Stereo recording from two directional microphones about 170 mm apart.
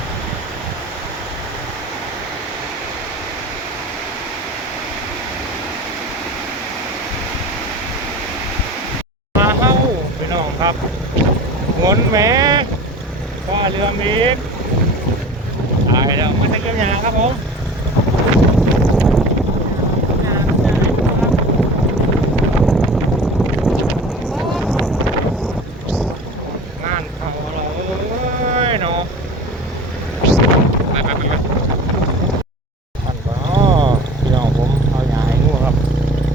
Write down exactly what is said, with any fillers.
มาเข้าพี่น้องครับหมุนแหมก็เรือมีกตายแล้วมาทางเกี่ยวยาครับผมงานเขาเลยเนาะไปไปไปท่านก็พี่น้องผมเอายาให้งูครับ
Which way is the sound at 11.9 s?
20° right (ahead or behind).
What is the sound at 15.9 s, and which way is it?
Boat, 20° right (ahead or behind).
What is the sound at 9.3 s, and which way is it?
Vehicle, 15° right (ahead or behind).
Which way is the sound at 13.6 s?
30° right (ahead or behind).